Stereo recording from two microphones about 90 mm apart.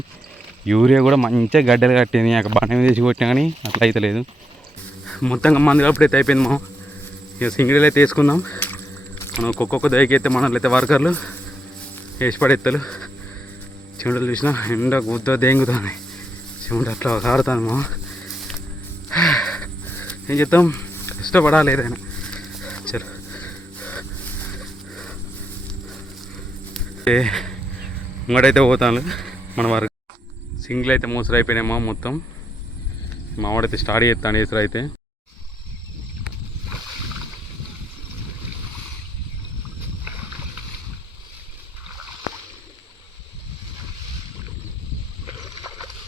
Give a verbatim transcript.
Urea కూడా మంచిగా గడ్డలు కట్టింది, అక్కడ బండ మీద వేసి కొట్టినా కానీ అట్లా అయితే లేదు. మొత్తంగా మందు అప్పుడు అయితే అయిపోయింది. మనం ఇక సింగిడీలు అయితే వేసుకుందాం. మనం ఒక్కొక్క దయకి అయితే మనల్ని అయితే వర్కర్లు వేసి పడేస్తారు. చెమటలు చూసినా ఎండ గుద్ద దేంగుతుంది, చెమట అట్లా కారుతుంది. మా ఏం చేద్దాం, కష్టపడాలి ఏదైనా. చలో ముంగడైతే పోతాను. మన వర్క్ సింగిల్ అయితే మోసరు అయిపోయినామా మొత్తం. మావాడైతే స్టార్ట్ చేస్తాను వేసరు అయితే.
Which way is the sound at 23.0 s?
20° left (ahead or behind).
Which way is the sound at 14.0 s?
20° left (ahead or behind).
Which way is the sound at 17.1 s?
10° left (ahead or behind).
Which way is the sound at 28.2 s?
5° left (ahead or behind).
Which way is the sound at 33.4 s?
40° left (ahead or behind).